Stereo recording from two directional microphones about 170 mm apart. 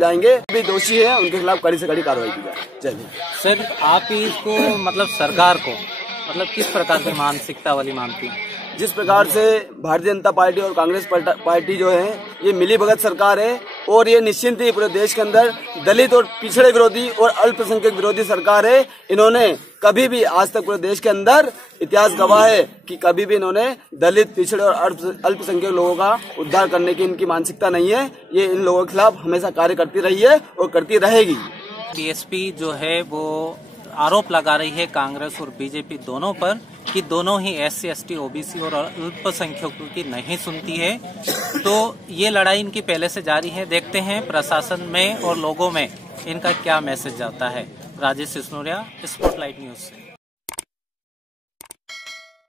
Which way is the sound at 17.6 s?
Centre (ahead or behind).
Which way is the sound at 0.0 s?
Centre (ahead or behind).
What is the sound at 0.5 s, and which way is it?
Speech, 20° left (ahead or behind).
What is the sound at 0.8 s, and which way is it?
A man's voice, centre (ahead or behind).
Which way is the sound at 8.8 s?
5° right (ahead or behind).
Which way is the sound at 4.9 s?
Centre (ahead or behind).